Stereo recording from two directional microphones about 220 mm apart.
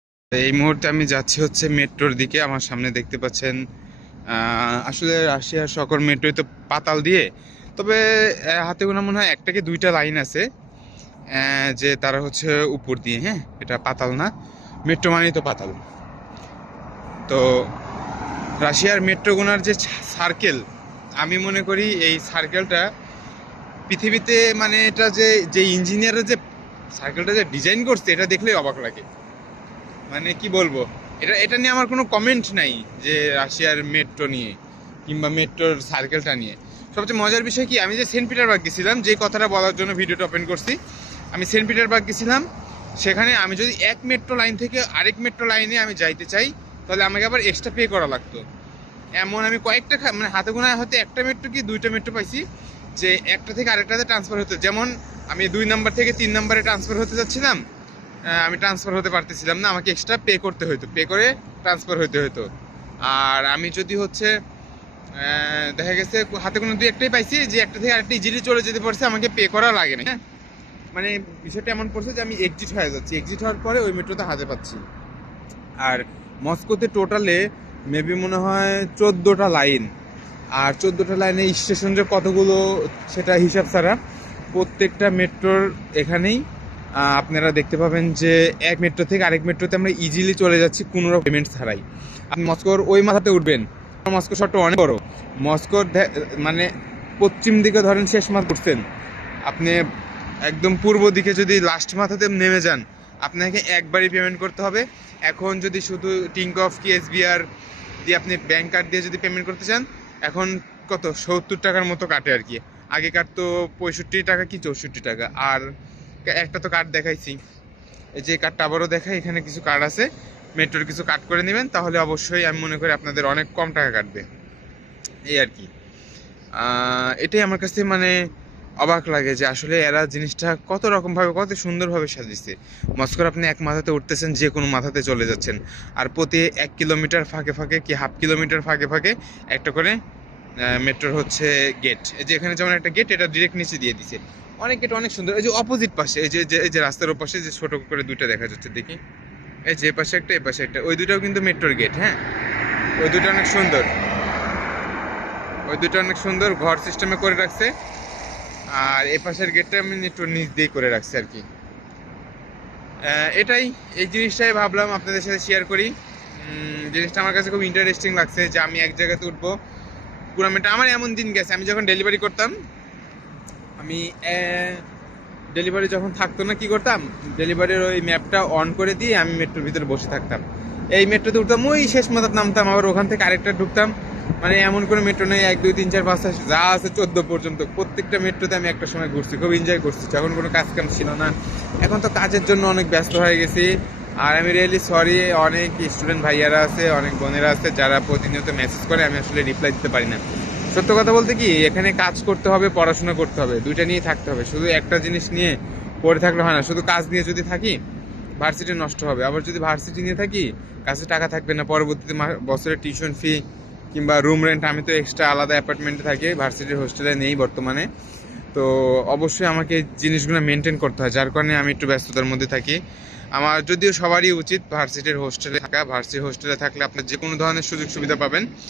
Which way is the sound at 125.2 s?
10° left (ahead or behind).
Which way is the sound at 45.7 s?
15° left (ahead or behind).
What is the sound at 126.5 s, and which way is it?
Speech, 5° left (ahead or behind).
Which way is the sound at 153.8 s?
45° left (ahead or behind).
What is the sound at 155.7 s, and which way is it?
A man's voice, 10° left (ahead or behind).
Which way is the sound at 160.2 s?
15° left (ahead or behind).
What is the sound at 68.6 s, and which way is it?
A man's voice, 10° left (ahead or behind).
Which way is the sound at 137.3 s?
10° left (ahead or behind).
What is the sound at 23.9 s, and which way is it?
Speech, 10° left (ahead or behind).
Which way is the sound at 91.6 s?
5° left (ahead or behind).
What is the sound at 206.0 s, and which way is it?
Speech, 10° left (ahead or behind).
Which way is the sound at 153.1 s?
20° left (ahead or behind).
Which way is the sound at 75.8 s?
10° left (ahead or behind).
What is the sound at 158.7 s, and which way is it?
A man's voice, 15° left (ahead or behind).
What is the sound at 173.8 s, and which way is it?
A man's voice, 10° left (ahead or behind).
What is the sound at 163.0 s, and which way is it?
A man's voice, 15° left (ahead or behind).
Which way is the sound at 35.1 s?
25° left (ahead or behind).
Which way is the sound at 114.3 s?
10° left (ahead or behind).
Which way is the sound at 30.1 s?
15° left (ahead or behind).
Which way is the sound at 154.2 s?
15° left (ahead or behind).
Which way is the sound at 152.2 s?
60° left (ahead or behind).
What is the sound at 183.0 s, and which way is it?
Speech, 10° left (ahead or behind).